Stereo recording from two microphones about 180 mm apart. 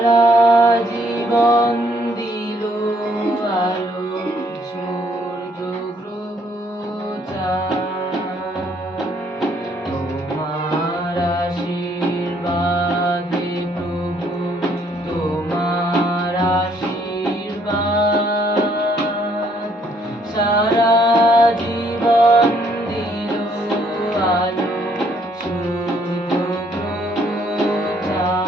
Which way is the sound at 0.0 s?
20° left (ahead or behind).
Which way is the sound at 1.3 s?
15° left (ahead or behind).